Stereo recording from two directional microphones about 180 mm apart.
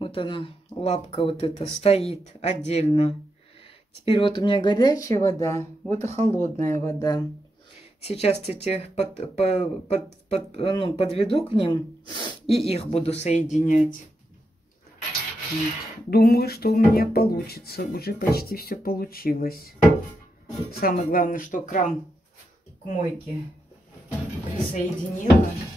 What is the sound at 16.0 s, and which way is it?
Speech, 60° left (ahead or behind).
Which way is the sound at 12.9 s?
35° left (ahead or behind).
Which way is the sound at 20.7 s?
55° left (ahead or behind).